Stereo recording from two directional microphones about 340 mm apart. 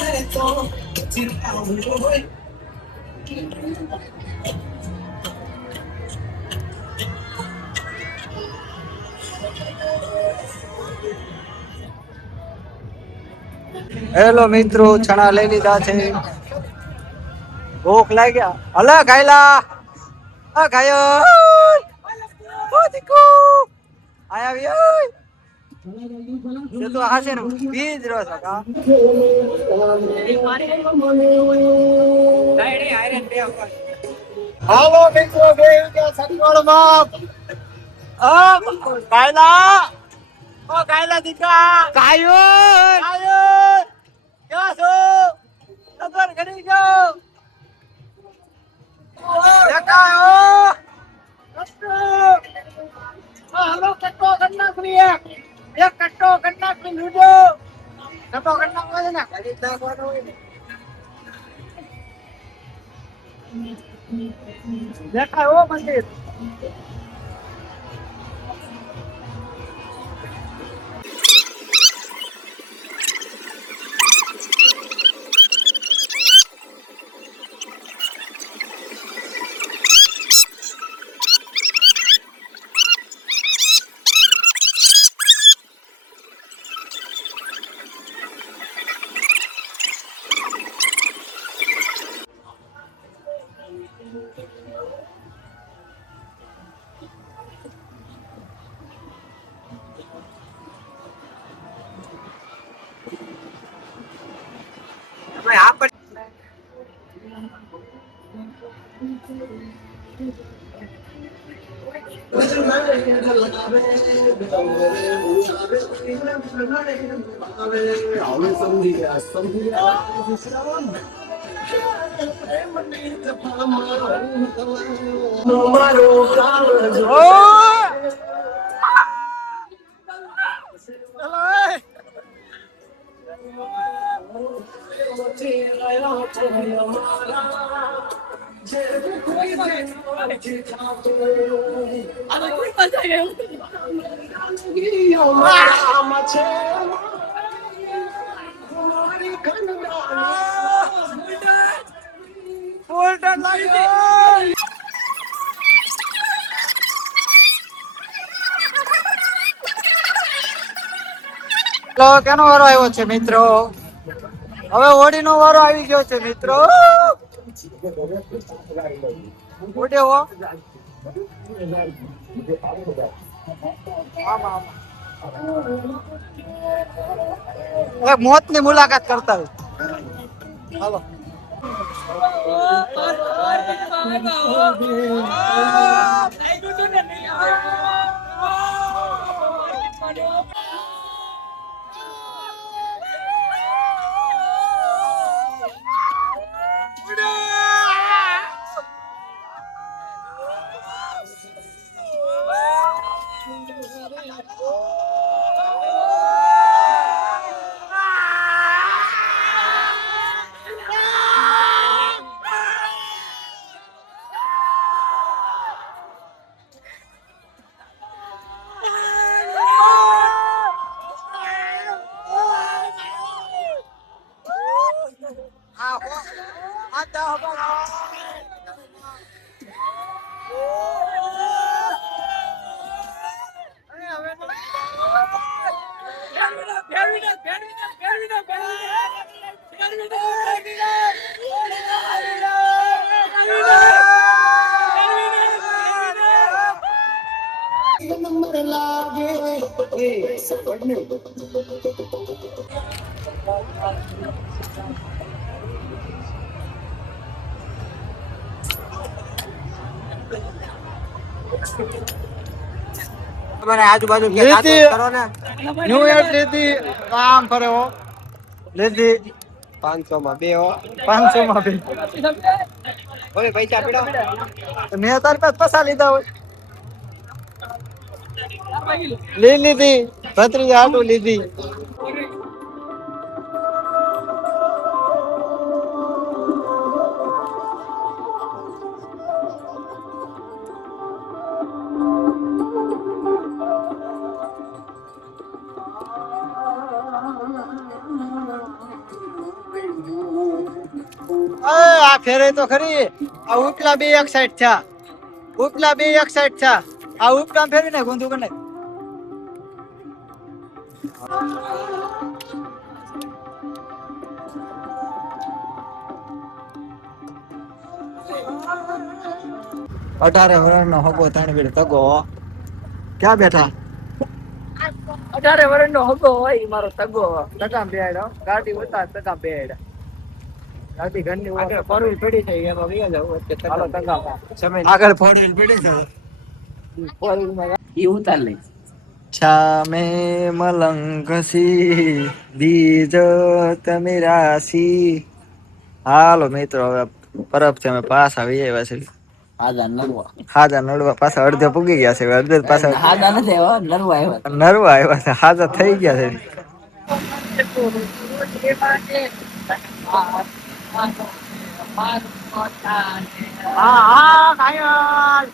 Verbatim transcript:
Hello મિત્રો, ચણા લઈ લીધા છે. ભૂખ લાગ્યા. હલો ખાયલા, આ ખાયો ઓ દીકુ આયા આવ્યો તે તો હાસે ને બીજ રો સકા ડાયડે આયરન બે હાલો મિત્રો બે કે સકવાળ માં આ ખાયલા ઓ ખાયલા દીકા ખાયો ખાયો ક્યાં છો નબર ઘડી ગયો દેખાયો આ હલો કટ્ટો ગન્ના ફ્રી એક એક કટ્ટો ગન્ના ફ્રી લૂડો કટ્ટો ગન્ના હોય ને ઘડી નાખવાનો હોય ને દેખાયો મંદિર यहाँ पर કેનો વારો આવ્યો છે મિત્રો? હવે હોળી નો વારો આવી ગયો છે મિત્રો. ઉડેવો મોત ની મુલાકાત કરતા હોય. હાલો नंबर लागे पढ़ने તમારે આજુબાજુ કરો ને ન્યુ એડ લીધી કામ કરે હો લીધી પાંચસો માં બે હો પાંચસો માં બે ઓય પૈસા પીડો મેં તાર પાસે પૈસા લીધા હોય લઈ લીધી ભત્રીજા આટું લીધી આ ફેરે તો ખરી આ ઉપલા બે એક સાઈડ થયા ઉપલા બે એક સાઈડ થયા આ ઉપલા ફેરી ને ગુંદુ કરી અઢારે વર્ષ નો હગો ત્રણ વીડ તગો ક્યાં બેઠા અઢારે વર્ષ નો હગો હોય મારો તગો તગા બેડો ગાડી ઉતાર તગા બેડ ગાડી ઘરની આગળ ફોરવીલ પડી છે એમાં વયા જાવ વચ્ચે હાલો તગા સમય આગળ ફોરવીલ પડી છે ફોરવીલ માં ઈ ઉતાર લે છામે મલંગસી દીજ તમે રાશી હાલો મિત્રો હવે પરબ છે અમે પાસ આવી આવ્યા છે હાજા નરવા હાજા નરવા પાછા અડધે પૂગી ગયા છે અડધે પાછા હાજા નથી આવ્યા નરવા આવ્યા નરવા આવ્યા છે હાજા થઈ ગયા છે હા હા કાયા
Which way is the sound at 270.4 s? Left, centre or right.
Centre.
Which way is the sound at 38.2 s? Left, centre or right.
Centre.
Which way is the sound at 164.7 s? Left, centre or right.
Centre.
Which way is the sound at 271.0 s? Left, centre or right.
Centre.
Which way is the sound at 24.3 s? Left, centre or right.
Centre.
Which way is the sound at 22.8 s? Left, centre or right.
Centre.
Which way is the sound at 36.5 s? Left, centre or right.
Centre.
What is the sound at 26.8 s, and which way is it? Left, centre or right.
A man's voice, centre.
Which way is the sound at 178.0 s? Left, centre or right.
Centre.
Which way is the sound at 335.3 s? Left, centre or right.
Right.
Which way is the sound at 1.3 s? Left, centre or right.
Left.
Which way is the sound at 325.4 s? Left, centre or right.
Centre.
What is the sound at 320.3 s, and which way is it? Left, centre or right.
Speech, centre.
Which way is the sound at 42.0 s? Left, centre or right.
Left.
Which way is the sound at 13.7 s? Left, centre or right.
Centre.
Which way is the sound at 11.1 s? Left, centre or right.
Centre.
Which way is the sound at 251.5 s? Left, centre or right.
Centre.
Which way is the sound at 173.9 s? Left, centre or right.
Left.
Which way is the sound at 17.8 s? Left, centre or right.
Centre.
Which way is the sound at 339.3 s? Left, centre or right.
Centre.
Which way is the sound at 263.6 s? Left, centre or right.
Centre.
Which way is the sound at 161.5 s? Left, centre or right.
Centre.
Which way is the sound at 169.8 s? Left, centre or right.
Centre.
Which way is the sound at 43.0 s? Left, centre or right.
Centre.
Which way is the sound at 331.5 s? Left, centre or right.
Centre.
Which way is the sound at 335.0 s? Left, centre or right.
Centre.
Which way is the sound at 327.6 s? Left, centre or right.
Centre.